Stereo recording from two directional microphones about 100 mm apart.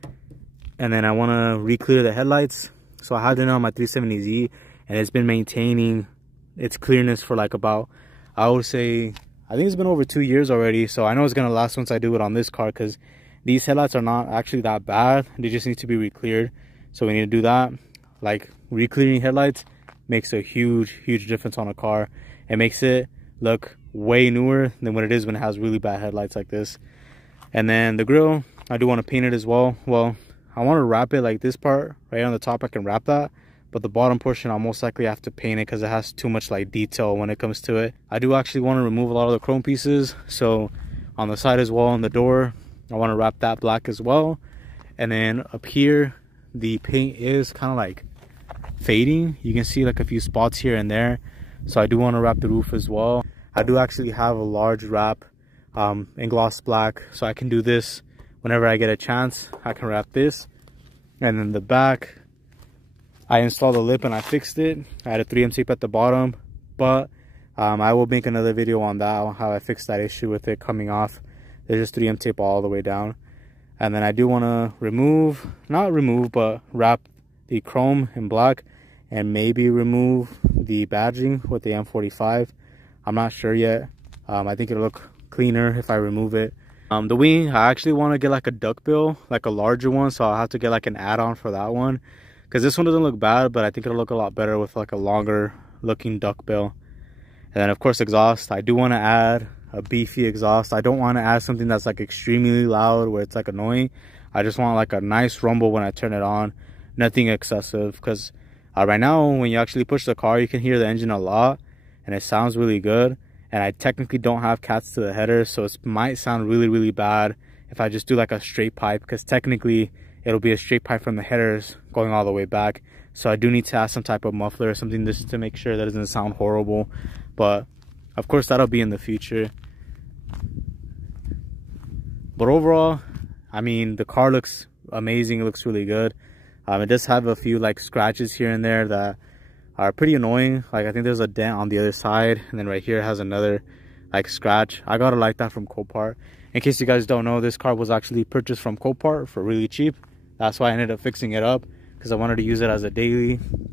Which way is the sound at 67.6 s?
30° right (ahead or behind).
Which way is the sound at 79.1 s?
35° right (ahead or behind).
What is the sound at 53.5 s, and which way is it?
Speech, 30° right (ahead or behind).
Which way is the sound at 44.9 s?
5° left (ahead or behind).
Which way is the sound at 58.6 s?
25° right (ahead or behind).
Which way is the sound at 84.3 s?
40° right (ahead or behind).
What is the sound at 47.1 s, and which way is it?
Speech, 60° right (ahead or behind).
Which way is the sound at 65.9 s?
10° right (ahead or behind).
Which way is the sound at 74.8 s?
15° right (ahead or behind).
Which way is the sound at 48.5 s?
10° right (ahead or behind).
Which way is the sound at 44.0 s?
15° right (ahead or behind).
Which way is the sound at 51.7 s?
15° right (ahead or behind).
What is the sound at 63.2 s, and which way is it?
Speech, 15° left (ahead or behind).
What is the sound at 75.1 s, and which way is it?
Speech, centre (ahead or behind).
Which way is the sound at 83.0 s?
25° right (ahead or behind).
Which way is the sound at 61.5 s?
5° left (ahead or behind).